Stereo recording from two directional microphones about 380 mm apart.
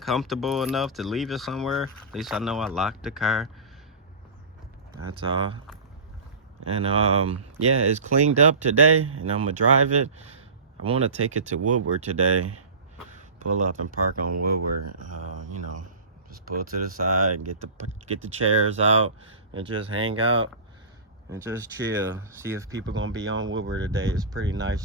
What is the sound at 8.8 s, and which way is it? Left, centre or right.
Speech, right.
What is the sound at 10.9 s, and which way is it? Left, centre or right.
Speech, right.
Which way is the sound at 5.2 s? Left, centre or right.
Centre.